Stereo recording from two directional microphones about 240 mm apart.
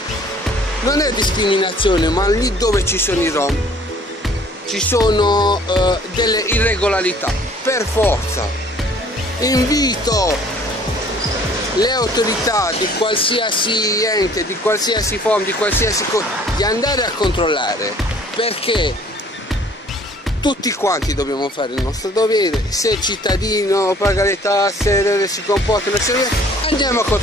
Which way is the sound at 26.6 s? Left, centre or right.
Centre.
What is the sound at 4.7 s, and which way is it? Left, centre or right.
Speech, centre.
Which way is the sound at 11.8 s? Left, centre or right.
Centre.